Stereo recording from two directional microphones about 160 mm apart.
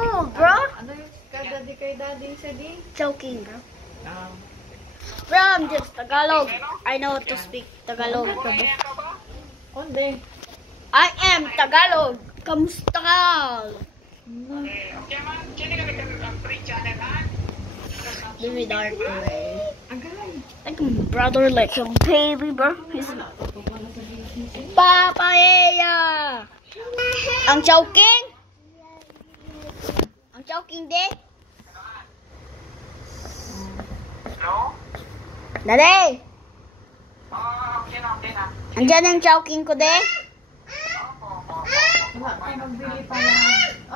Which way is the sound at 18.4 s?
5° right (ahead or behind).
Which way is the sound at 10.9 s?
Centre (ahead or behind).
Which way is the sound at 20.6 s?
5° left (ahead or behind).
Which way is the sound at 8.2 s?
25° right (ahead or behind).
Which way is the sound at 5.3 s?
Centre (ahead or behind).